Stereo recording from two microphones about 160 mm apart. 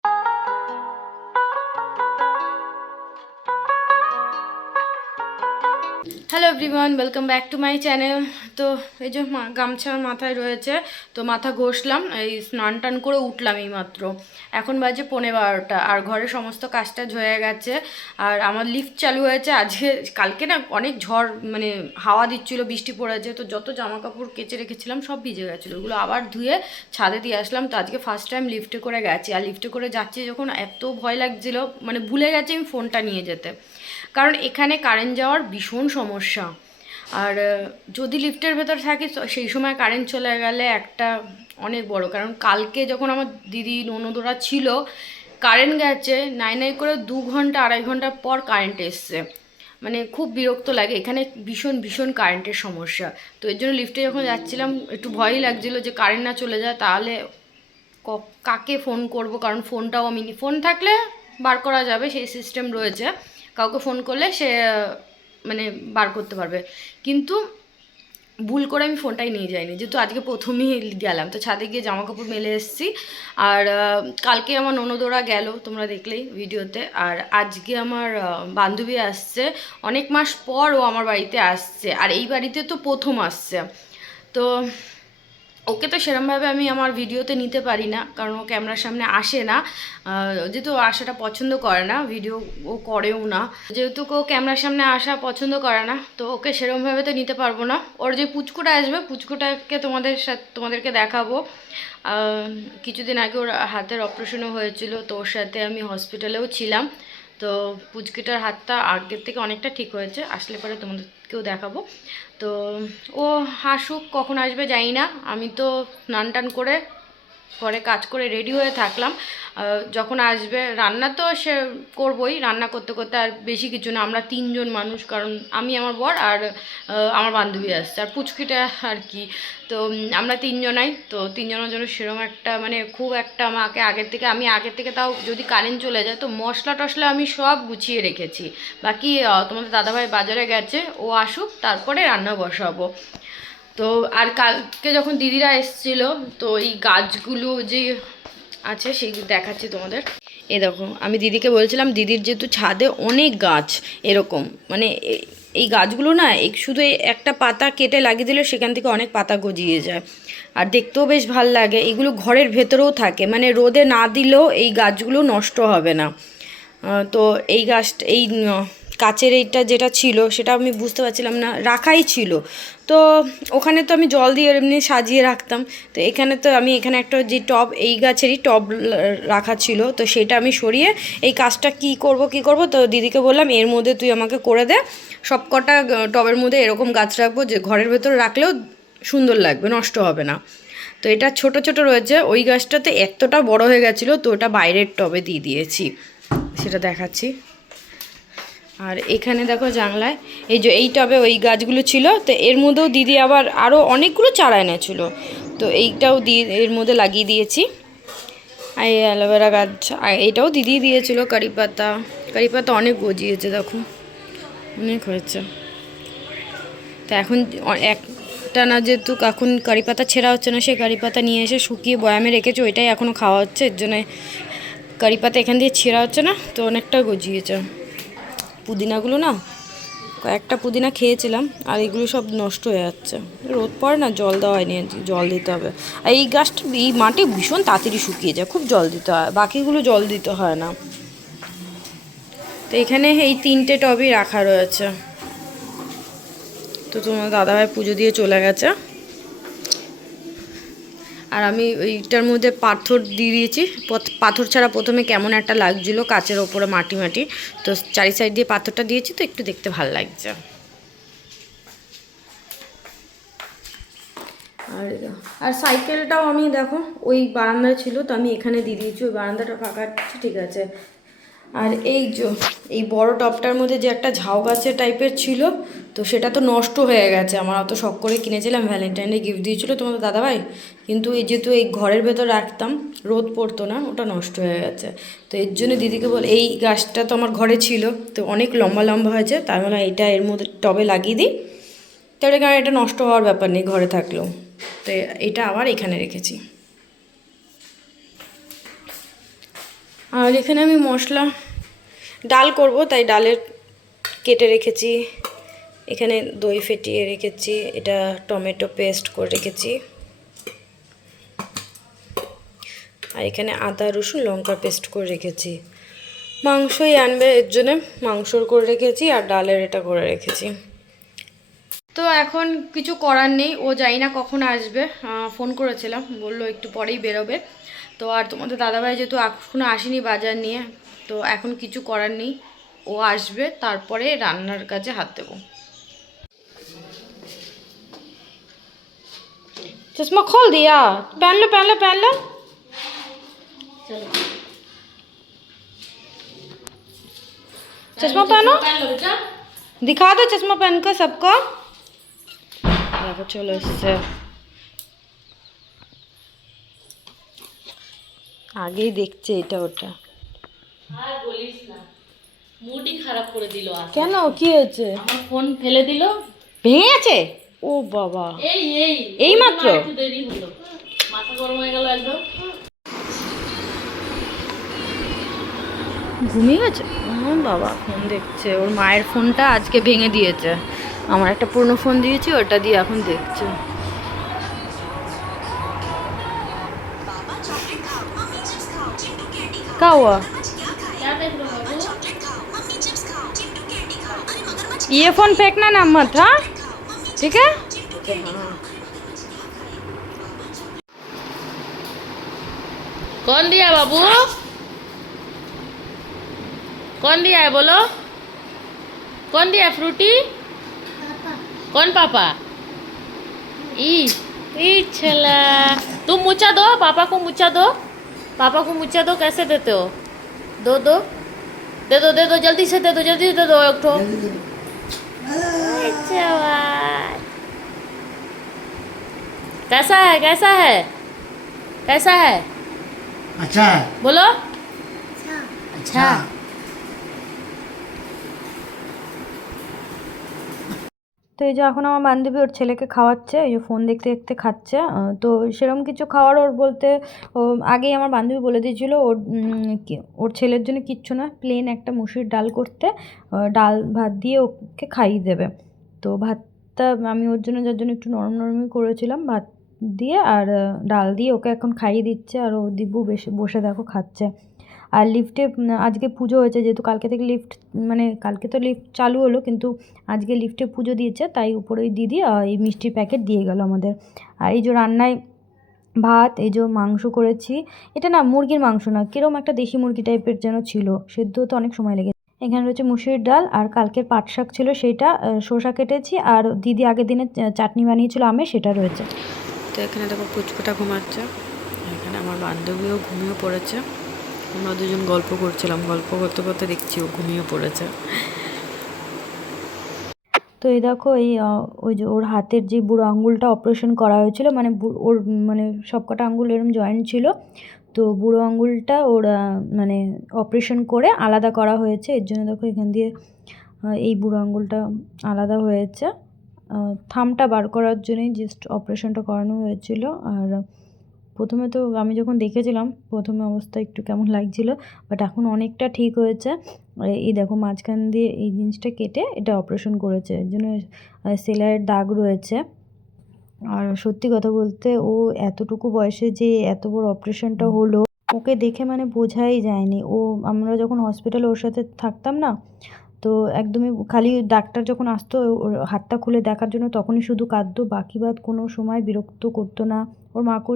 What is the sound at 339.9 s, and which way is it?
Speech, 10° right (ahead or behind).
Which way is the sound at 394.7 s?
Centre (ahead or behind).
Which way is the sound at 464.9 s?
5° left (ahead or behind).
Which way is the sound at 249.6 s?
20° right (ahead or behind).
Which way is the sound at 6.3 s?
5° right (ahead or behind).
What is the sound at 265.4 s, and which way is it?
Speech, 25° left (ahead or behind).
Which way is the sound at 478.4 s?
Centre (ahead or behind).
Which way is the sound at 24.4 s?
Centre (ahead or behind).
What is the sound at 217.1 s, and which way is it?
Speech, centre (ahead or behind).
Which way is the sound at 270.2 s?
20° left (ahead or behind).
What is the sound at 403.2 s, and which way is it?
A woman's voice, 20° right (ahead or behind).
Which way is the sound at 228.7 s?
Centre (ahead or behind).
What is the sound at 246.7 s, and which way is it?
Speech, 10° right (ahead or behind).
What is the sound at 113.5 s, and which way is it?
Speech, 10° right (ahead or behind).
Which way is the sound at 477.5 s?
50° left (ahead or behind).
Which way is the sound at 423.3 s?
5° right (ahead or behind).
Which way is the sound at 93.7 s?
15° right (ahead or behind).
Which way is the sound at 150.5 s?
5° right (ahead or behind).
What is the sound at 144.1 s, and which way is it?
Speech, 10° right (ahead or behind).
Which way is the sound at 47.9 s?
Centre (ahead or behind).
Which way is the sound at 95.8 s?
10° right (ahead or behind).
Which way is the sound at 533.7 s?
Centre (ahead or behind).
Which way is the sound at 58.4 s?
5° right (ahead or behind).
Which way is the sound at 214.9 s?
5° left (ahead or behind).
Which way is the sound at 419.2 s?
5° right (ahead or behind).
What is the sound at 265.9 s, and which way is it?
A woman's voice, 10° left (ahead or behind).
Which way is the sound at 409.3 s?
20° right (ahead or behind).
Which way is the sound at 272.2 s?
10° left (ahead or behind).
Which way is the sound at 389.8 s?
Centre (ahead or behind).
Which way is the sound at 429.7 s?
Centre (ahead or behind).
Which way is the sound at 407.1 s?
15° right (ahead or behind).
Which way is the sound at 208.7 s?
5° right (ahead or behind).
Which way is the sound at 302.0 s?
Centre (ahead or behind).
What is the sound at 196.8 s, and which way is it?
Speech, 20° right (ahead or behind).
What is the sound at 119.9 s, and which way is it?
A woman's voice, 5° right (ahead or behind).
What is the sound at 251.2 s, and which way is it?
Speech, centre (ahead or behind).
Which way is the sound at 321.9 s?
5° right (ahead or behind).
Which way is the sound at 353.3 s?
Centre (ahead or behind).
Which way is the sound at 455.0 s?
5° left (ahead or behind).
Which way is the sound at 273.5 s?
10° right (ahead or behind).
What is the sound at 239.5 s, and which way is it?
Speech, centre (ahead or behind).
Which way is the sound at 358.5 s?
10° right (ahead or behind).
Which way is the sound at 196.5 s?
10° right (ahead or behind).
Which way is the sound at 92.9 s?
Centre (ahead or behind).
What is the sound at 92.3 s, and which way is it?
Speech, 15° left (ahead or behind).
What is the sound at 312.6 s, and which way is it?
Speech, 5° left (ahead or behind).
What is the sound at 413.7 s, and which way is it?
Child singing, 20° right (ahead or behind).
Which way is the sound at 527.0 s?
5° left (ahead or behind).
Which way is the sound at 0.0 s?
Centre (ahead or behind).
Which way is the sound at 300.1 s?
20° right (ahead or behind).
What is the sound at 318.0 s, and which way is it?
Speech, 20° right (ahead or behind).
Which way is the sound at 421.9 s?
Centre (ahead or behind).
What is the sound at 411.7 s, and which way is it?
Child singing, 25° right (ahead or behind).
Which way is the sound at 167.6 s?
5° right (ahead or behind).